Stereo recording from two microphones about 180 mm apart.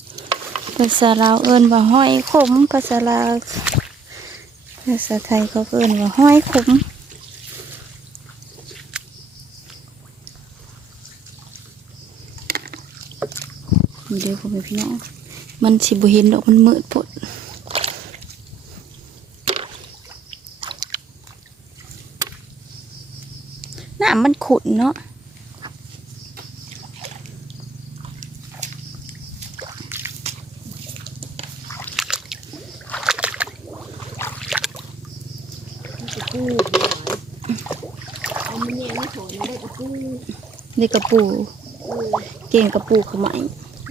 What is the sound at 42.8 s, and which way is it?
Speech, 25° right (ahead or behind).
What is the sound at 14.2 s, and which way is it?
Speech, 20° right (ahead or behind).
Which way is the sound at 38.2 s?
5° right (ahead or behind).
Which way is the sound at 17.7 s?
35° right (ahead or behind).